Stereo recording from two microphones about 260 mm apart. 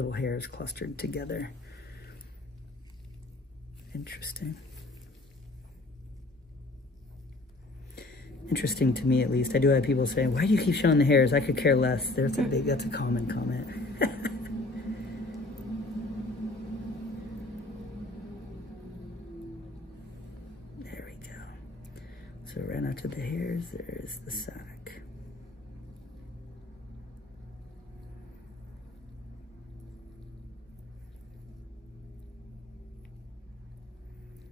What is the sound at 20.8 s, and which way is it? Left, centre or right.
Whispering, left.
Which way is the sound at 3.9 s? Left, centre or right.
Left.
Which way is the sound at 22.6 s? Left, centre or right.
Left.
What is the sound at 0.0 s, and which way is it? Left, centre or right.
Speech, left.